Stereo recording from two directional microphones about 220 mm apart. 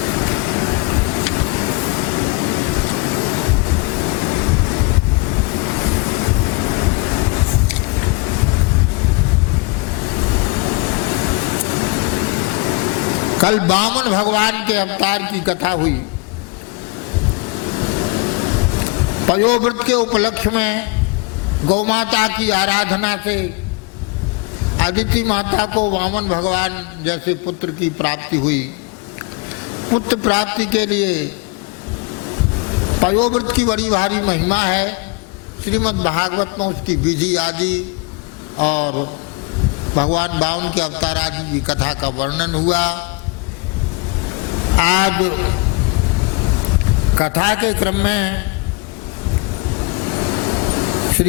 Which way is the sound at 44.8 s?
15° left (ahead or behind).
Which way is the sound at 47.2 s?
15° left (ahead or behind).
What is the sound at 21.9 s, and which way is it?
A man's voice, 10° left (ahead or behind).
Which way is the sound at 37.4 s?
10° left (ahead or behind).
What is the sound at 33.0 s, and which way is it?
A man's voice, 25° left (ahead or behind).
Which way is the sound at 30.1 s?
20° left (ahead or behind).